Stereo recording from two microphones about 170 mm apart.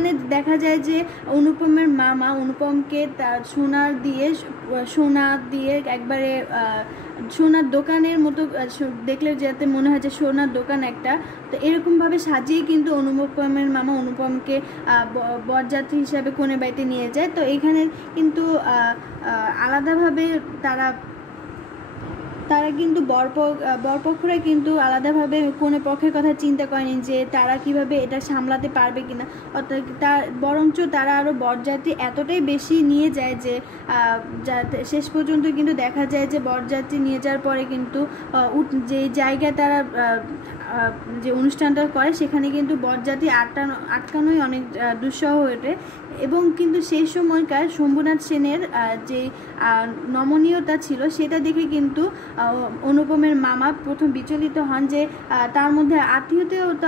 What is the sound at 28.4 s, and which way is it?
A woman's voice, 50° right (ahead or behind).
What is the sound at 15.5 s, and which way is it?
Speech, 85° right.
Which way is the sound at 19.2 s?
80° right.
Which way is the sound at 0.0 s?
70° right (ahead or behind).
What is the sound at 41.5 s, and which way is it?
A woman's voice, 70° right (ahead or behind).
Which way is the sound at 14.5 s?
90° right.